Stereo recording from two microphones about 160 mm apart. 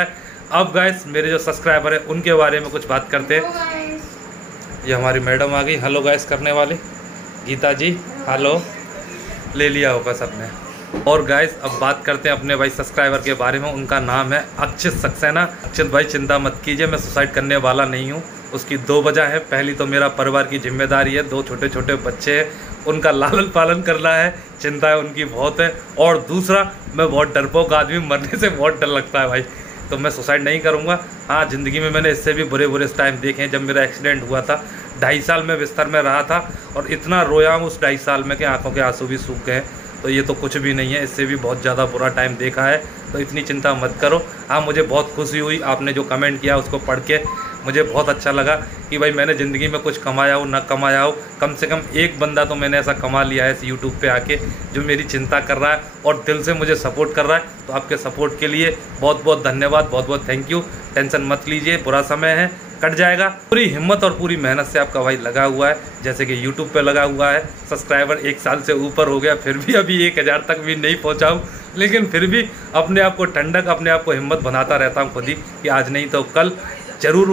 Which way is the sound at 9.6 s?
Centre (ahead or behind).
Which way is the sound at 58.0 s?
10° left (ahead or behind).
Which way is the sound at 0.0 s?
5° left (ahead or behind).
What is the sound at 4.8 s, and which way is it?
A man's voice, 15° left (ahead or behind).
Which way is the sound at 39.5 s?
5° left (ahead or behind).